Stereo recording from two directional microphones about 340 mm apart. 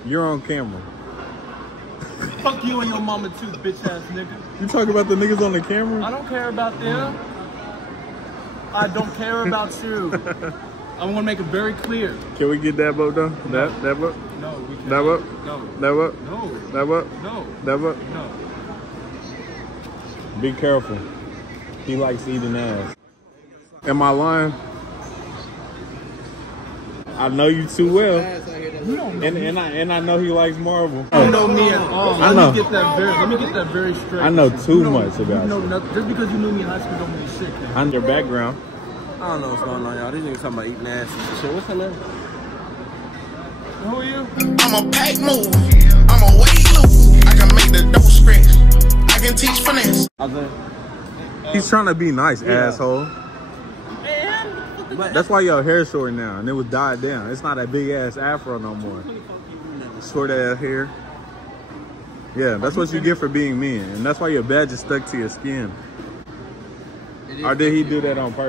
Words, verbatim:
You're on camera. Fuck you and your mama too, bitch ass nigga. You talking about the niggas on the camera? I don't care about them. I don't care about you. I want to make it very clear. Can we get that boat done? No. That that boat? No, we can't. That boat? No. That boat? No. That boat? No. That boat? No. Be careful. He likes eating ass. Am I lying? I know you too well. You don't know and me. and I and I know he likes Marvel. You don't know me at all. I know. Let me get that very let me get that very straight. I know too you much about you. Know nothing. Just because you knew me in high school don't mean shit. Man. On your background. I don't know what's going on, y'all. These niggas talking about eating ass and shit. What's that name? Who are you? I'm a pack move. I'm a way loose. I can make the dough scratch. I can teach finesse. He's trying to be nice, yeah. Asshole. But that's why your hair's short now, and it was dyed down. It's not a big ass afro no more. Short ass hair. Yeah, that's what you get for being mean, and that's why your badge is stuck to your skin. Or did he do that on purpose?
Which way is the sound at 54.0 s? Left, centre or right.
Centre.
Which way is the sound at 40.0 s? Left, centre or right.
Centre.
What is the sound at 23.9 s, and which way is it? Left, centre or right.
A man's voice, centre.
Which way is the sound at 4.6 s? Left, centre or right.
Centre.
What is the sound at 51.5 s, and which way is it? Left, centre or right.
Speech, centre.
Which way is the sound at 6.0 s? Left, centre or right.
Centre.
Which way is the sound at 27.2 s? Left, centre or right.
Left.